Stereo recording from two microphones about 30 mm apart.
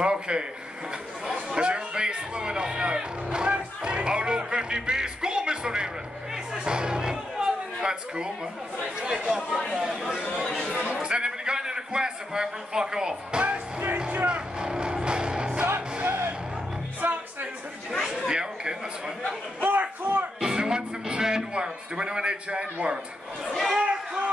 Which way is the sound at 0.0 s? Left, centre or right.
Right.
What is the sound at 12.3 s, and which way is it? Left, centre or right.
Speech, right.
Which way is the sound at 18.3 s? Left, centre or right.
Right.